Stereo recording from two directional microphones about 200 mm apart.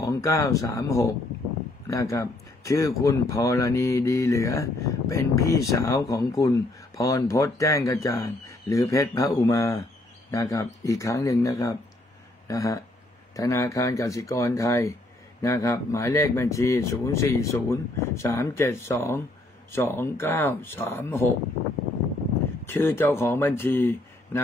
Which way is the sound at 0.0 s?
15° left (ahead or behind).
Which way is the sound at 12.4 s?
15° left (ahead or behind).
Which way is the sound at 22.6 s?
10° left (ahead or behind).